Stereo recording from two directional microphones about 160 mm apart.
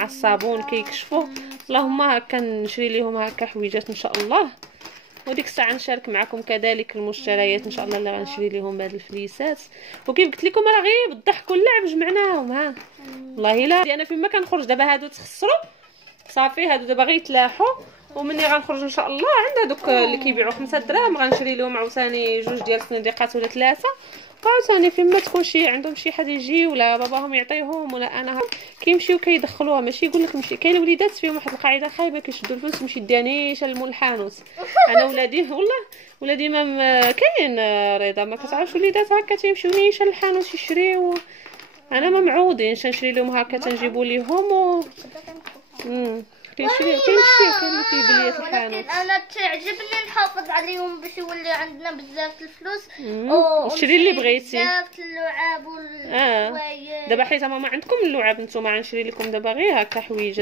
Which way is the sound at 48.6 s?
10° right (ahead or behind).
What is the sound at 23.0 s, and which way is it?
Speech, 40° right (ahead or behind).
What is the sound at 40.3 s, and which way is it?
Speech, 40° right (ahead or behind).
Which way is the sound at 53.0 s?
40° right (ahead or behind).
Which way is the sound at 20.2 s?
20° right (ahead or behind).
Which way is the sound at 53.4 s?
15° right (ahead or behind).